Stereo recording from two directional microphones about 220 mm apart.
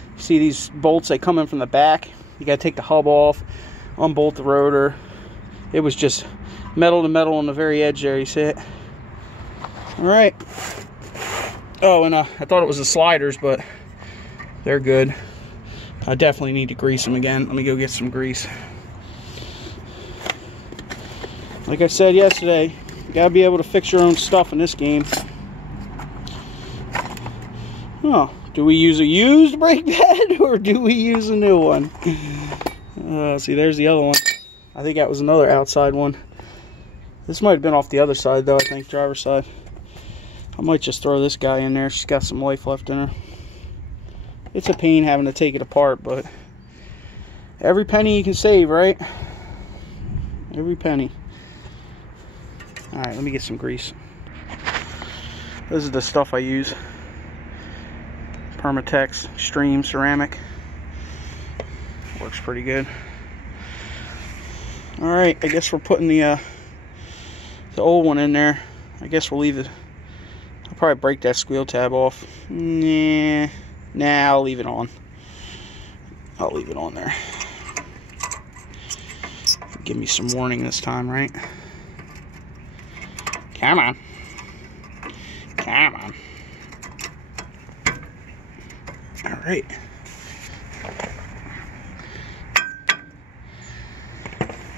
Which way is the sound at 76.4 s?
30° left (ahead or behind).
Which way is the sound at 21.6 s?
25° left (ahead or behind).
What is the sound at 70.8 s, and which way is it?
Speech, 20° left (ahead or behind).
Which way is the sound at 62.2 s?
5° left (ahead or behind).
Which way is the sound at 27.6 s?
30° left (ahead or behind).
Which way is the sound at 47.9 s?
25° left (ahead or behind).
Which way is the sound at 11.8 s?
35° left (ahead or behind).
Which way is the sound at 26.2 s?
30° left (ahead or behind).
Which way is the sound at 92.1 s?
25° left (ahead or behind).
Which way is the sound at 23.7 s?
25° left (ahead or behind).